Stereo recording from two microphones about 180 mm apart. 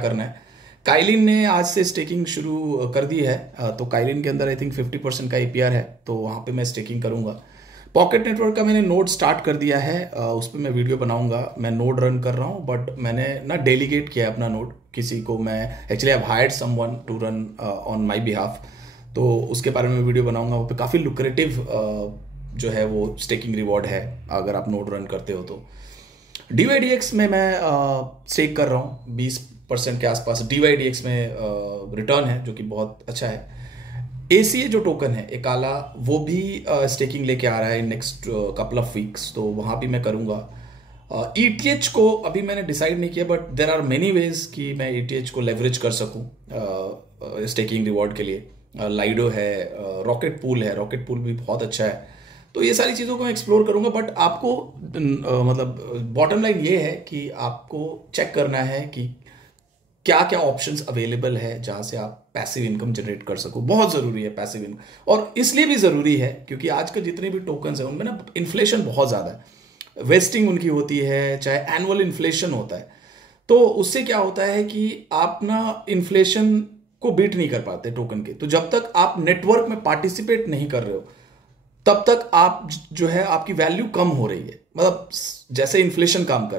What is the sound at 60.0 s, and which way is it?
Speech, 25° right (ahead or behind).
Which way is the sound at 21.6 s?
25° right (ahead or behind).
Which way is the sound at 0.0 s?
25° right (ahead or behind).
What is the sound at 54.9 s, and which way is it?
Speech, 5° right (ahead or behind).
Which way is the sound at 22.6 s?
25° right (ahead or behind).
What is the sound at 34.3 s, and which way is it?
Speech, 20° right (ahead or behind).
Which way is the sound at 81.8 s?
20° right (ahead or behind).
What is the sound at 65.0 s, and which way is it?
Speech, 25° right (ahead or behind).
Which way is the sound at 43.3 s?
25° right (ahead or behind).